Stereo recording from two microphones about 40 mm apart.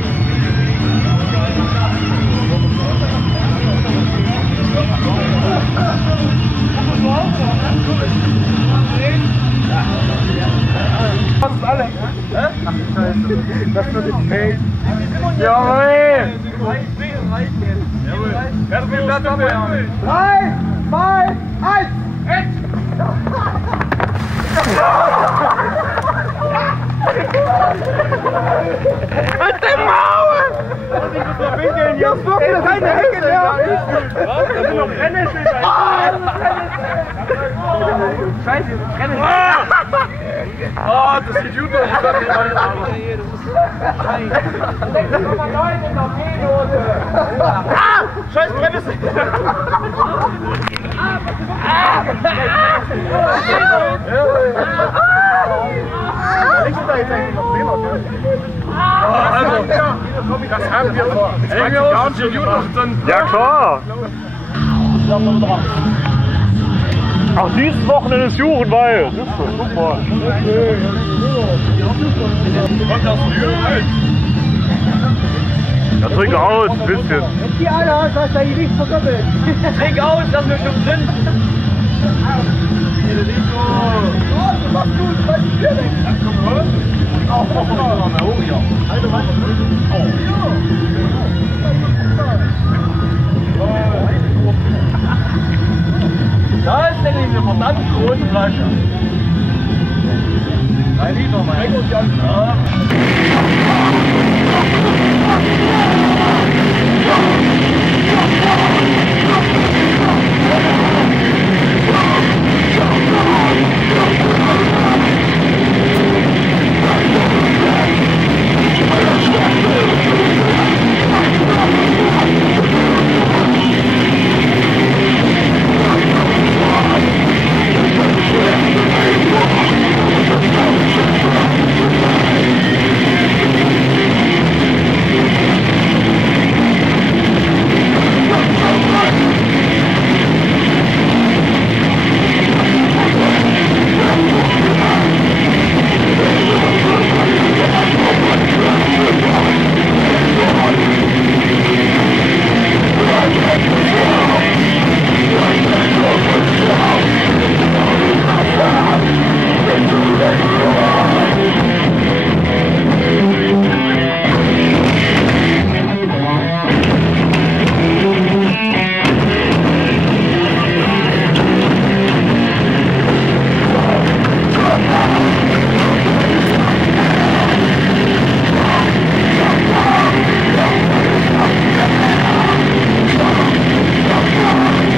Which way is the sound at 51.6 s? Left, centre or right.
Right.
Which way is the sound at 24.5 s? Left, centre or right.
Centre.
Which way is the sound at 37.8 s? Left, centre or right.
Right.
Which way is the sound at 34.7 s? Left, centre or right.
Right.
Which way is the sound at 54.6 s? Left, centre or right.
Centre.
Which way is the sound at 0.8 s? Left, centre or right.
Left.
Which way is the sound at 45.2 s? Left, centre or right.
Right.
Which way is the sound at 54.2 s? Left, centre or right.
Centre.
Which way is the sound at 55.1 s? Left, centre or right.
Centre.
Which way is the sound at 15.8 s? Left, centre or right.
Centre.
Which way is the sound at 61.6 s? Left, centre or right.
Right.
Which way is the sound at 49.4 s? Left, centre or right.
Left.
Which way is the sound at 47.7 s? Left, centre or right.
Centre.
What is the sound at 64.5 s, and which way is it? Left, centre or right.
Music, left.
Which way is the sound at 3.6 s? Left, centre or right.
Left.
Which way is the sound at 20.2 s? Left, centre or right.
Centre.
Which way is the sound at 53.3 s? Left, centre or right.
Centre.